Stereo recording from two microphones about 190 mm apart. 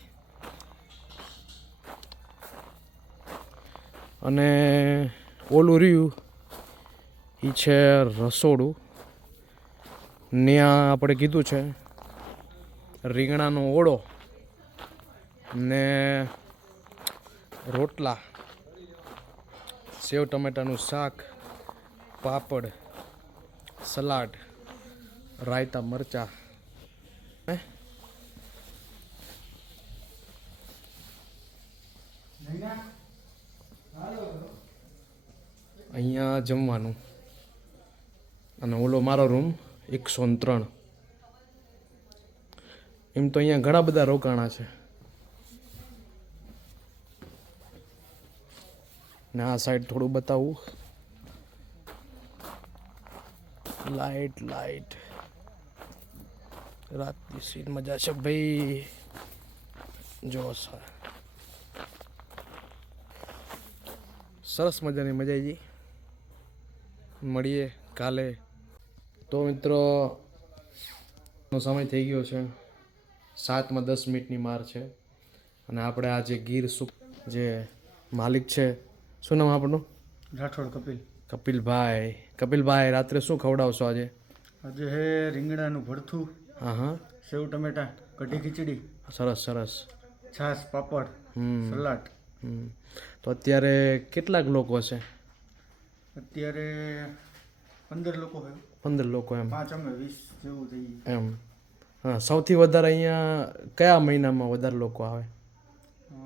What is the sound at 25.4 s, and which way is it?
Speech, 10° right (ahead or behind).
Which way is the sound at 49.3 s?
20° right (ahead or behind).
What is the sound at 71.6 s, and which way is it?
Speech, 10° right (ahead or behind).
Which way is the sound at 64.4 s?
10° right (ahead or behind).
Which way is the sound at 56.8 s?
10° right (ahead or behind).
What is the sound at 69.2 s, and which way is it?
Speech, 20° right (ahead or behind).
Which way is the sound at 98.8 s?
15° right (ahead or behind).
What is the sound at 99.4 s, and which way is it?
Speech, 10° left (ahead or behind).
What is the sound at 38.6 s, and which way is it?
Speech, 5° right (ahead or behind).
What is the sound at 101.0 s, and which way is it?
Speech, 15° right (ahead or behind).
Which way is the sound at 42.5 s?
10° right (ahead or behind).